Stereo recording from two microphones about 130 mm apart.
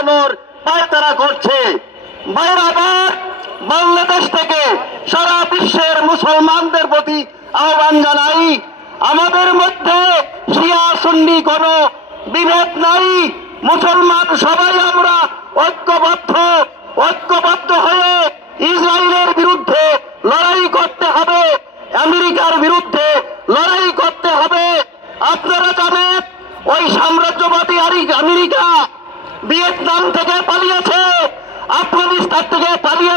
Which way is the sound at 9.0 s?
60° right (ahead or behind).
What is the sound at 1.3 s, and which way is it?
A man's voice, 20° right (ahead or behind).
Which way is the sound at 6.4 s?
25° right (ahead or behind).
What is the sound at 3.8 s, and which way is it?
A man's voice, 25° right (ahead or behind).